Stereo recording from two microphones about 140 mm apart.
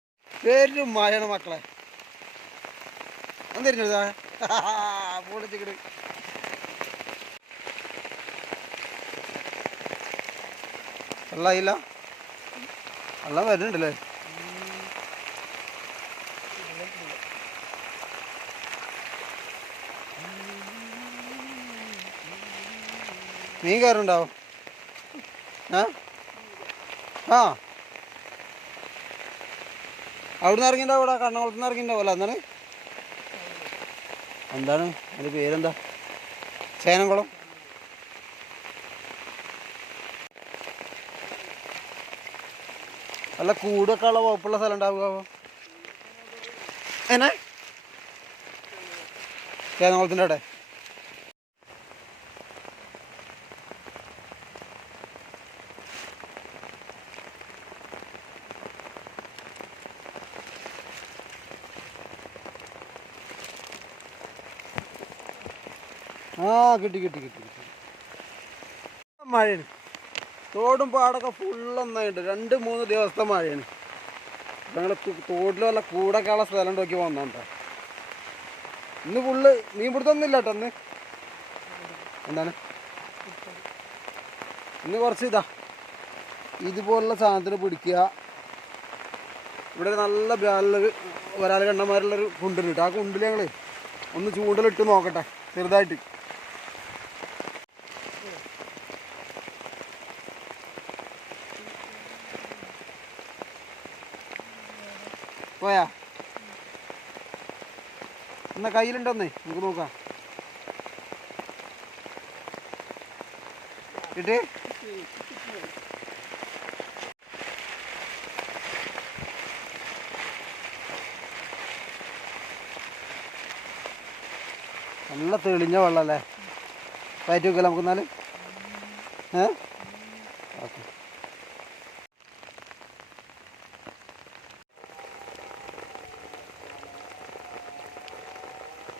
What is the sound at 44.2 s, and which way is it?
Speech, 10° right (ahead or behind).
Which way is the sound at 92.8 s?
15° left (ahead or behind).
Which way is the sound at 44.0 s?
30° right (ahead or behind).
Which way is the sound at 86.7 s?
30° left (ahead or behind).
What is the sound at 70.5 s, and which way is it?
Speech, 5° right (ahead or behind).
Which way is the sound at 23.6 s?
Centre (ahead or behind).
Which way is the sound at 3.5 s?
15° right (ahead or behind).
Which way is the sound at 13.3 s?
Centre (ahead or behind).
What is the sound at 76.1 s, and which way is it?
Speech, 5° left (ahead or behind).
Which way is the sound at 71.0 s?
15° left (ahead or behind).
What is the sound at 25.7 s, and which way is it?
Speech, centre (ahead or behind).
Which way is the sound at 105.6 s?
Centre (ahead or behind).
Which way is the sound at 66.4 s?
Centre (ahead or behind).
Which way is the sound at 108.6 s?
10° left (ahead or behind).